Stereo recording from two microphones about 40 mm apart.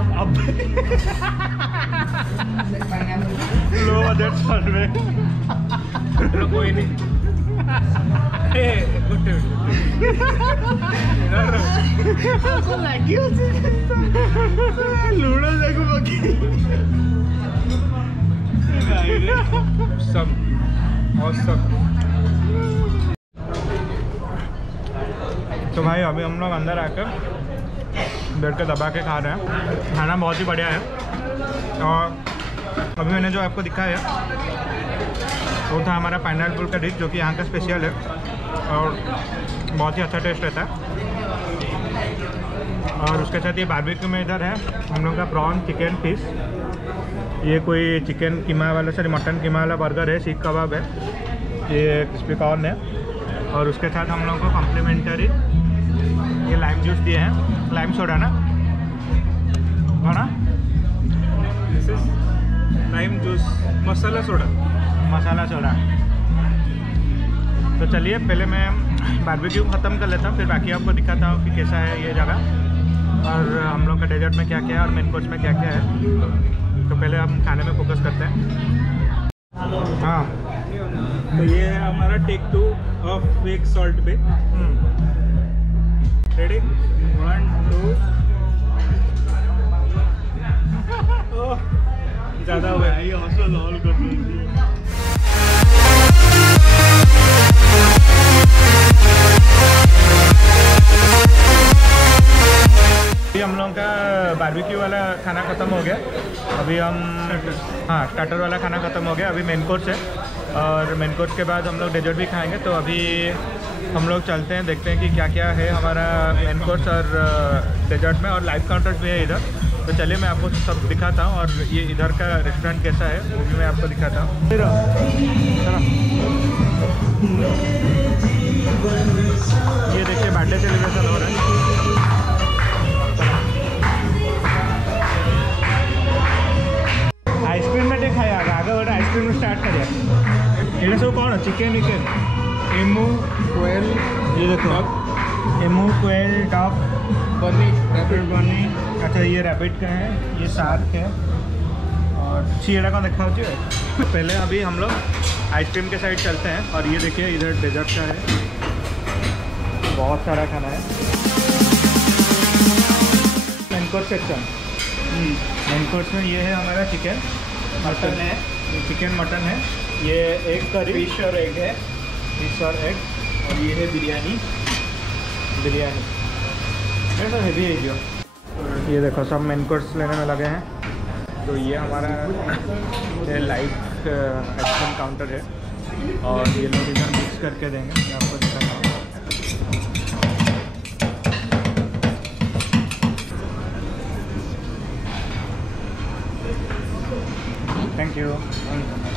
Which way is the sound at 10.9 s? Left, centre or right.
Left.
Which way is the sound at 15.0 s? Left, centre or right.
Left.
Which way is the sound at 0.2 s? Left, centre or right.
Right.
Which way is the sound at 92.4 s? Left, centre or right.
Left.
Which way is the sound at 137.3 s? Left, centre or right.
Centre.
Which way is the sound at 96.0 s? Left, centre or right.
Centre.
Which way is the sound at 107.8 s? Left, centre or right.
Centre.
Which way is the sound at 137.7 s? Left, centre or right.
Centre.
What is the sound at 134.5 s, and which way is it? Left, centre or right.
Music, centre.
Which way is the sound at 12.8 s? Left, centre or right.
Left.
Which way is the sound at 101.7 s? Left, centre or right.
Centre.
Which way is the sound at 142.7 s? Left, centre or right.
Left.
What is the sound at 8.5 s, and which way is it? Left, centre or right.
Speech, left.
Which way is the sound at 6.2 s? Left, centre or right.
Left.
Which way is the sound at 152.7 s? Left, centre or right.
Left.